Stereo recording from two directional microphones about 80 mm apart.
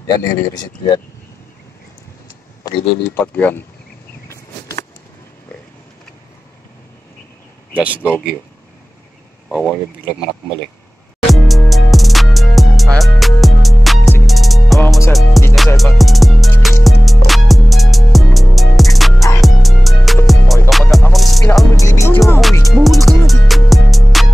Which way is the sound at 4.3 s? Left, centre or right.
Left.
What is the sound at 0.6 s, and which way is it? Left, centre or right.
Speech, left.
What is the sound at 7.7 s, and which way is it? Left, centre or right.
Speech, centre.